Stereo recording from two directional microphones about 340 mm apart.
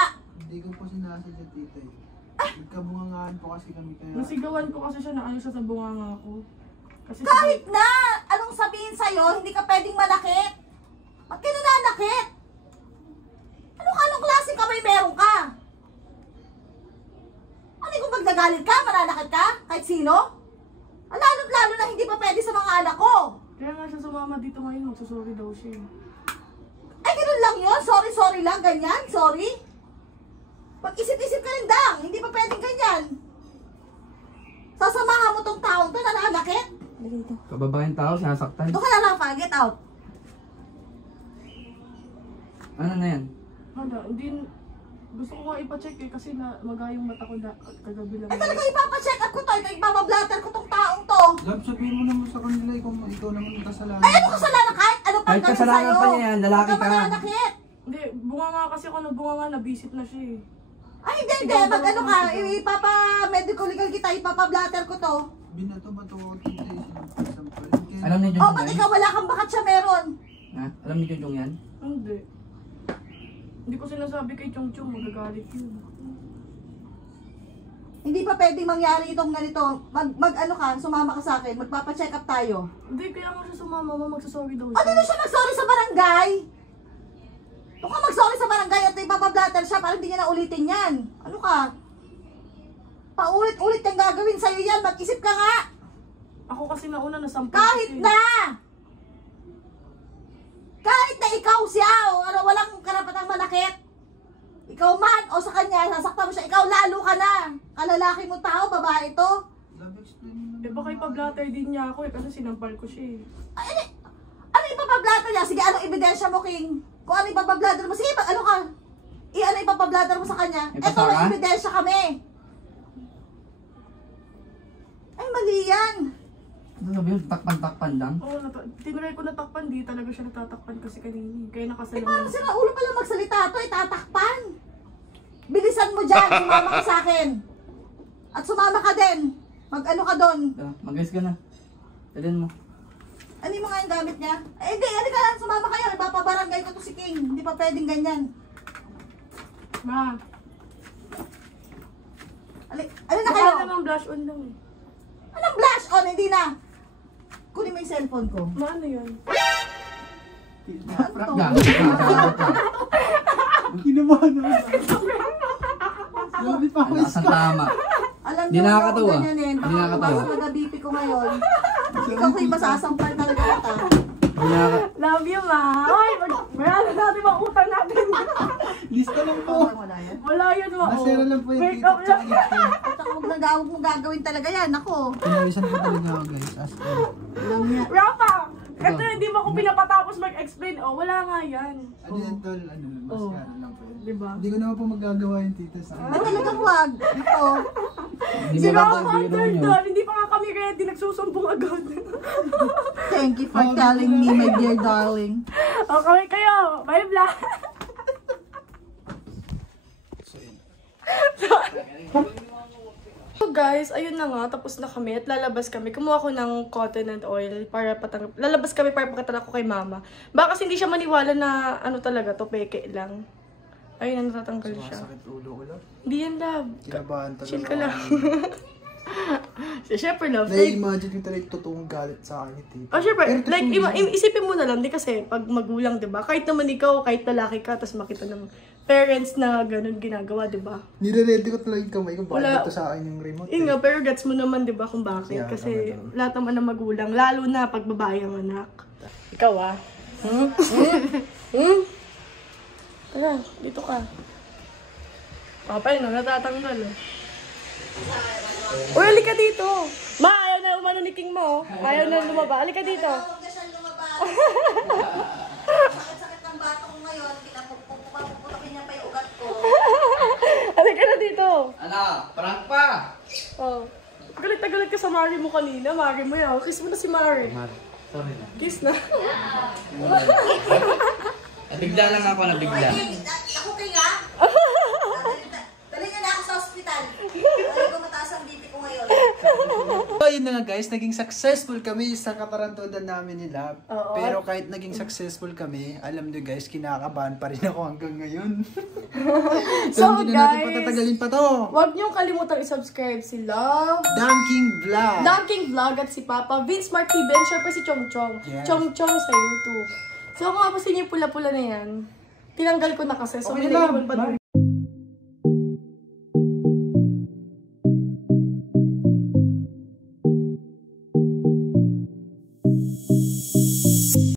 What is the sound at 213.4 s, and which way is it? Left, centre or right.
A woman's voice, centre.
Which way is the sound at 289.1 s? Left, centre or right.
Right.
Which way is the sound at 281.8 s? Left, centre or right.
Right.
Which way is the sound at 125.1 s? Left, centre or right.
Centre.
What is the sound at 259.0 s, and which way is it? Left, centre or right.
A woman's voice, centre.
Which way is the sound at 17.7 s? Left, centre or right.
Centre.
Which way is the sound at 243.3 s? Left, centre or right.
Centre.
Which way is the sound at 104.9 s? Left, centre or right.
Centre.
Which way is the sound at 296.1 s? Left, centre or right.
Centre.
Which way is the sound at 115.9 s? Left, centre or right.
Centre.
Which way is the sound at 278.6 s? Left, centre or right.
Centre.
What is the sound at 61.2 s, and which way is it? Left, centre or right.
Speech, centre.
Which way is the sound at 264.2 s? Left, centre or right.
Right.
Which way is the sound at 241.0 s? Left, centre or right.
Centre.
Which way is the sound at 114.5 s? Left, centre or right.
Centre.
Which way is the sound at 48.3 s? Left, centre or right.
Centre.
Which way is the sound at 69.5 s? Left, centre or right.
Centre.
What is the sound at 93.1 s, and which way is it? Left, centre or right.
Speech, centre.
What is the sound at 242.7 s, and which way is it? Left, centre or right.
A man's voice, centre.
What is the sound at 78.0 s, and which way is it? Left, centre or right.
A woman's voice, centre.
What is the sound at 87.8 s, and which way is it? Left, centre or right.
A woman's voice, centre.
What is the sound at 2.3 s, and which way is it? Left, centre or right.
A woman's voice, centre.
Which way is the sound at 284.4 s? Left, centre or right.
Centre.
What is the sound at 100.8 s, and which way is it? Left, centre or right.
Speech, centre.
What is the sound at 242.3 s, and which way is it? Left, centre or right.
A woman's voice, centre.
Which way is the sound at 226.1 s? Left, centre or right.
Centre.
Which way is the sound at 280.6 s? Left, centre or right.
Centre.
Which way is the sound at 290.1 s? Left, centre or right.
Centre.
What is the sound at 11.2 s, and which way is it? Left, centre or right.
Speech, centre.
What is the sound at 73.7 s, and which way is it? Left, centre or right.
A woman's voice, centre.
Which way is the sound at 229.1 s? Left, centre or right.
Centre.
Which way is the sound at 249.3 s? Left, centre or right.
Right.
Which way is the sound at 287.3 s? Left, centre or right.
Right.